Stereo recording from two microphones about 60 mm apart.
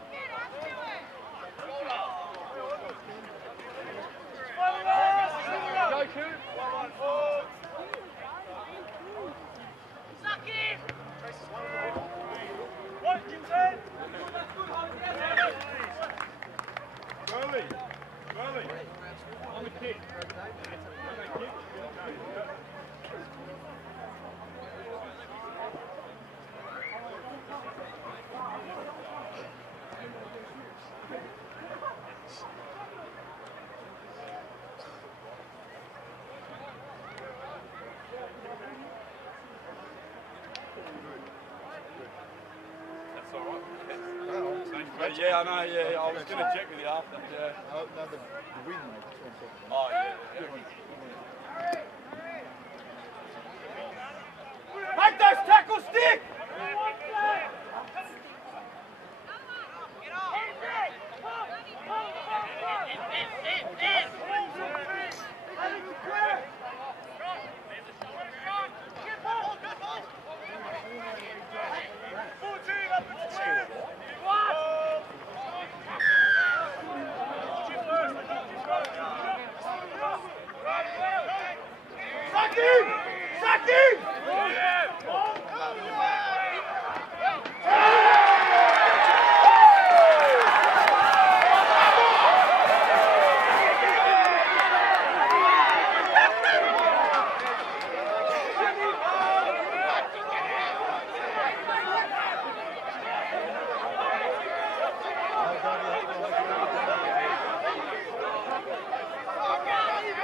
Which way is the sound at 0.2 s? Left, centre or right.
Centre.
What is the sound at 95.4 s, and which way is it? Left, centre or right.
Run, centre.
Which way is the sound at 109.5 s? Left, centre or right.
Centre.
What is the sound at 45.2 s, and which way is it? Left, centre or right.
A man's voice, right.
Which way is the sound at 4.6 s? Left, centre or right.
Centre.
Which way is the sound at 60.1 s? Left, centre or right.
Centre.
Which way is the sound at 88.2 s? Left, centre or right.
Centre.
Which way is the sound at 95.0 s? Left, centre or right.
Centre.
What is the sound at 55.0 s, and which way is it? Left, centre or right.
Chatter, right.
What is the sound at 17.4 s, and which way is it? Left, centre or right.
Run, right.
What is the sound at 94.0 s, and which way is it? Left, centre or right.
Run, right.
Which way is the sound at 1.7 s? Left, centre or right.
Centre.